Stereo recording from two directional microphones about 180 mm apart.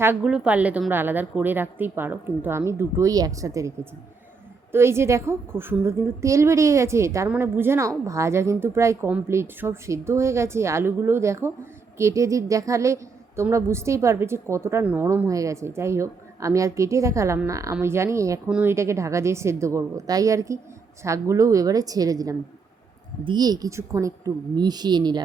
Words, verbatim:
শাকগুলো পারলে তোমরা আলাদা করে রাখতেই পারো, কিন্তু আমি দুটোই একসাথে রেখেছি। তো এই যে দেখো খুব সুন্দর কিন্তু তেল বেরিয়ে গেছে, তার মানে বুঝে নাও ভাজা কিন্তু প্রায় কমপ্লিট, সব সিদ্ধ হয়ে গেছে। আলুগুলোও দেখো কেটে দিক দেখালে তোমরা বুঝতেই পারবে যে কতটা নরম হয়ে গেছে। যাই হোক আমি আর কেটে দেখালাম না, আমি জানি এখনও এটাকে ঢাকা দিয়ে সেদ্ধ করব, তাই আর কি শাকগুলোও এবারে ছেড়ে দিলাম, দিয়ে কিছুক্ষণ একটু মিশিয়ে নিলাম।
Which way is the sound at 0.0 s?
10° right (ahead or behind).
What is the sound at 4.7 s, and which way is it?
A woman's voice, 15° right (ahead or behind).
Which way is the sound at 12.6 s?
15° right (ahead or behind).